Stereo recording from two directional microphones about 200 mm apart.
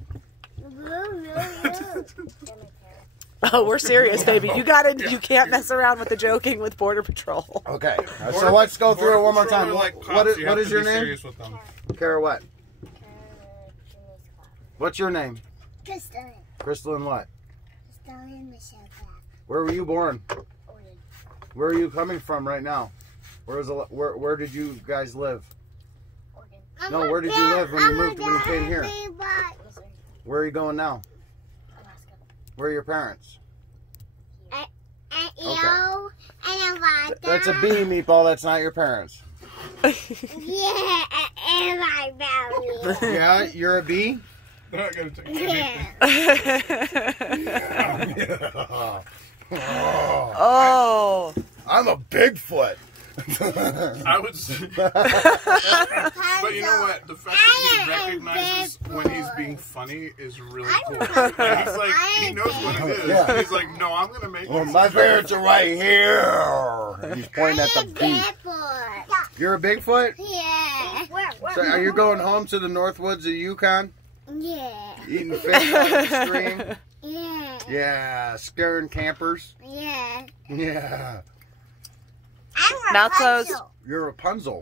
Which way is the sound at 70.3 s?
45° left (ahead or behind).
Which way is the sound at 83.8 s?
50° right (ahead or behind).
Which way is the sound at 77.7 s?
50° right (ahead or behind).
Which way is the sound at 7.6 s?
25° right (ahead or behind).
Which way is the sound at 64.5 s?
35° right (ahead or behind).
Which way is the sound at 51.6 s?
60° right (ahead or behind).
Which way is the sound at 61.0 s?
5° left (ahead or behind).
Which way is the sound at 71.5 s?
60° right (ahead or behind).